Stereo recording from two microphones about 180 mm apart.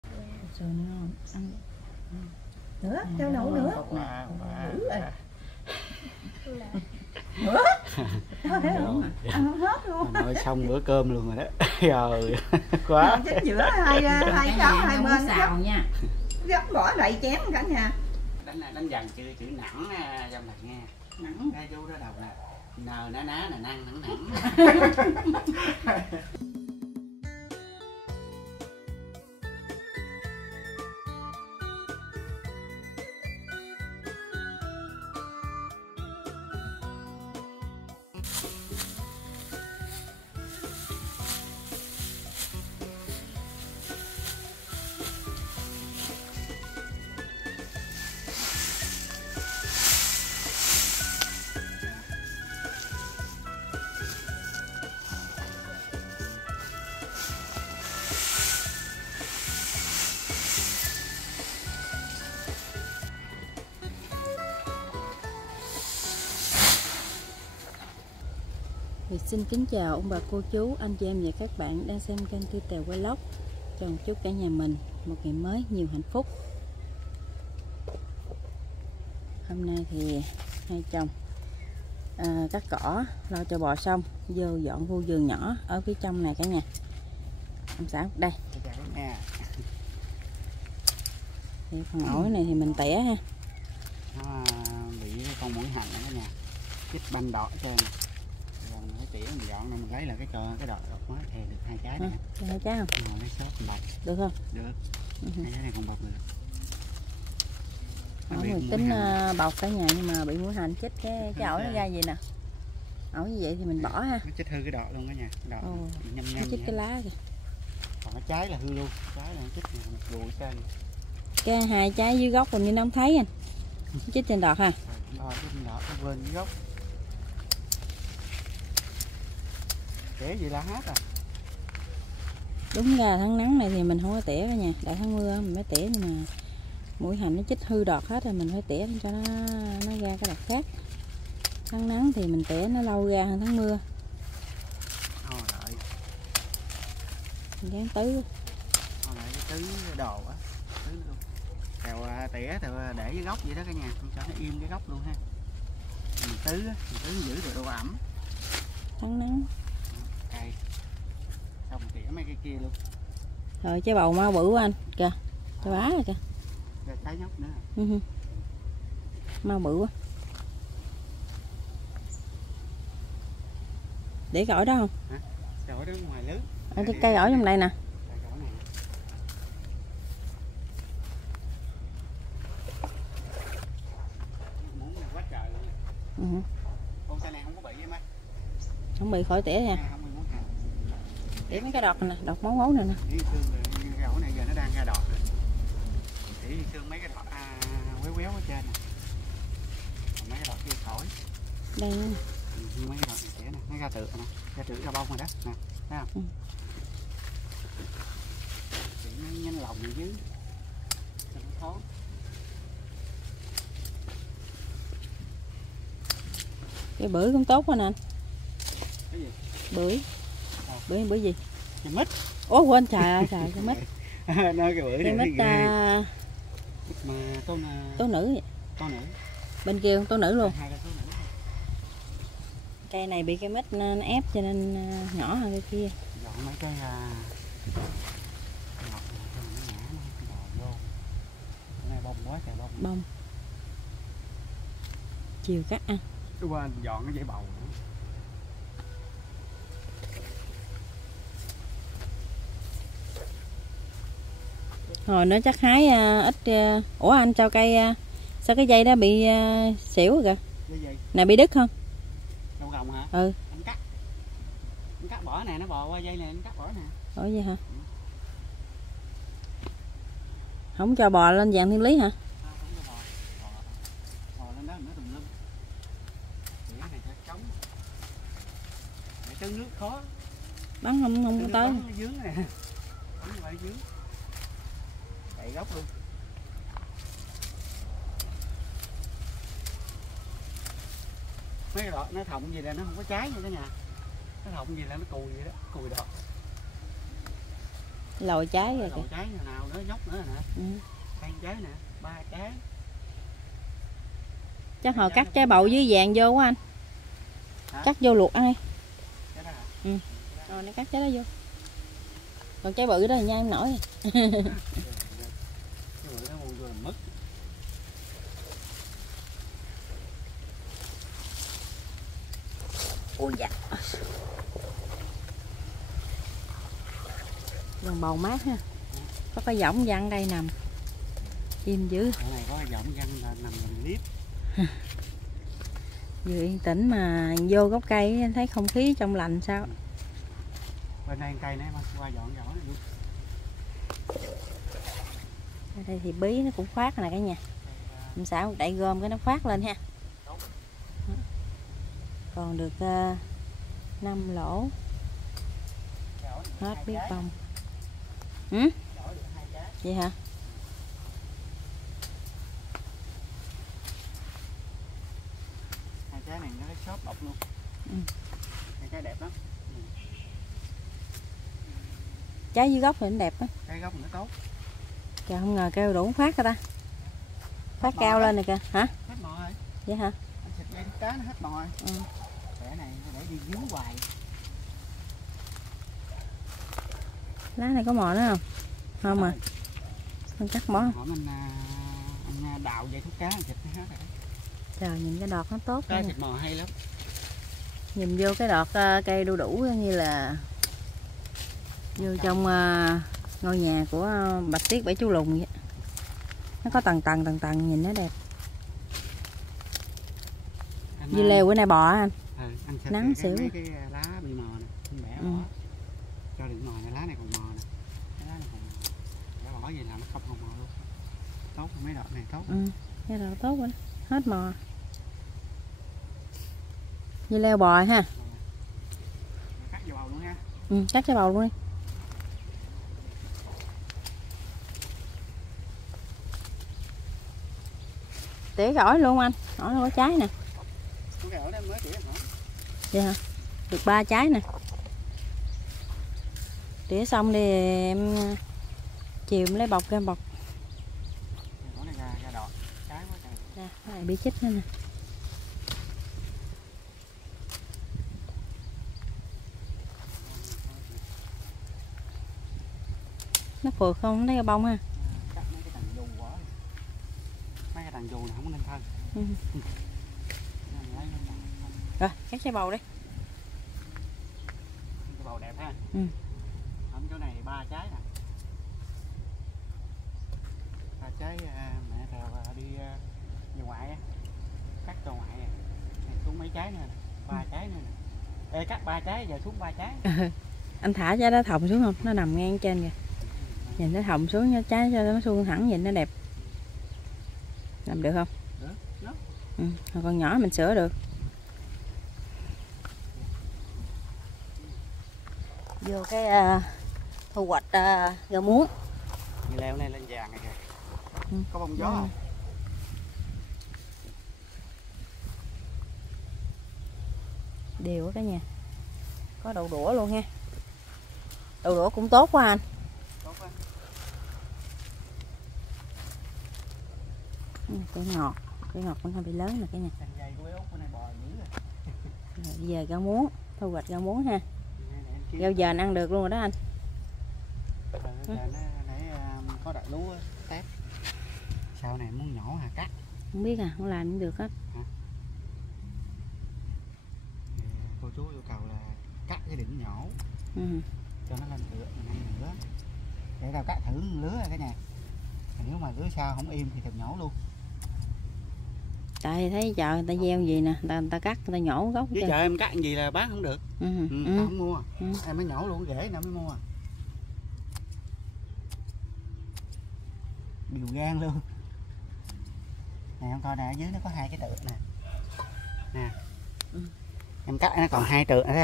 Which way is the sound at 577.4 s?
30° left (ahead or behind).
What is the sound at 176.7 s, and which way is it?
Speech, 15° right (ahead or behind).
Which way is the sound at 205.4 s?
15° left (ahead or behind).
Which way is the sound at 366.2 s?
10° left (ahead or behind).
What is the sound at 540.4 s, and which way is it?
Vehicle, 45° left (ahead or behind).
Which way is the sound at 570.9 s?
20° left (ahead or behind).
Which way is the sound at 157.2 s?
15° right (ahead or behind).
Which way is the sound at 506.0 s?
15° left (ahead or behind).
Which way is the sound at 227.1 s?
45° right (ahead or behind).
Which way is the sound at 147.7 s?
30° right (ahead or behind).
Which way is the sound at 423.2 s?
30° right (ahead or behind).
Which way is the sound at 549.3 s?
30° left (ahead or behind).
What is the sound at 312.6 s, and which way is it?
Speech, 25° right (ahead or behind).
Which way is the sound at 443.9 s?
Centre (ahead or behind).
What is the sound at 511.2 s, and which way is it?
Speech, 15° right (ahead or behind).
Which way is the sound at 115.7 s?
35° right (ahead or behind).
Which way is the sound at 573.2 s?
25° left (ahead or behind).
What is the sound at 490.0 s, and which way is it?
Speech, 10° left (ahead or behind).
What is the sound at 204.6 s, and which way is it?
Speech, 10° left (ahead or behind).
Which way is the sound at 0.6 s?
35° left (ahead or behind).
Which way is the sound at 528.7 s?
15° right (ahead or behind).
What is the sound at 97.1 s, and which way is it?
Speech, 30° right (ahead or behind).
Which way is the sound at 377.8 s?
15° left (ahead or behind).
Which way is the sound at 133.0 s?
30° right (ahead or behind).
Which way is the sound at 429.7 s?
50° left (ahead or behind).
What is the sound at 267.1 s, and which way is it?
Speech, 30° right (ahead or behind).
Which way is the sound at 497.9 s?
10° left (ahead or behind).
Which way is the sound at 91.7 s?
25° right (ahead or behind).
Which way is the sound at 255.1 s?
40° right (ahead or behind).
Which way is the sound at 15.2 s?
25° left (ahead or behind).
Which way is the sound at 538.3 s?
5° right (ahead or behind).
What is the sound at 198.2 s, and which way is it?
Speech, 10° left (ahead or behind).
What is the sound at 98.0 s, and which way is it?
Keys jangling, 15° right (ahead or behind).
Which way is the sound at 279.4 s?
10° left (ahead or behind).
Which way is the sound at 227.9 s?
30° right (ahead or behind).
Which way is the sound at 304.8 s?
40° right (ahead or behind).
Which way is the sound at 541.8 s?
45° left (ahead or behind).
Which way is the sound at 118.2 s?
30° right (ahead or behind).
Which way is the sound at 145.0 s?
10° right (ahead or behind).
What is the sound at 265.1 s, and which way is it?
Speech, 45° left (ahead or behind).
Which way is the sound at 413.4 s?
60° left (ahead or behind).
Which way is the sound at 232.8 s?
35° right (ahead or behind).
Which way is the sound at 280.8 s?
35° right (ahead or behind).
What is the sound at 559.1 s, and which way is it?
Speech, centre (ahead or behind).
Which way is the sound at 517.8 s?
5° right (ahead or behind).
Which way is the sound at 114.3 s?
65° right (ahead or behind).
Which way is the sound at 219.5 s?
35° right (ahead or behind).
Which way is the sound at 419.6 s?
55° left (ahead or behind).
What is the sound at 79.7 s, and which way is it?
Speech, 25° right (ahead or behind).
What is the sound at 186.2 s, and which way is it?
Speech, 20° right (ahead or behind).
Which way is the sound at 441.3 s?
60° right (ahead or behind).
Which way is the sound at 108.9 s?
20° right (ahead or behind).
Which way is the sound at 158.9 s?
30° right (ahead or behind).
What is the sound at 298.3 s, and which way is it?
Speech, 30° right (ahead or behind).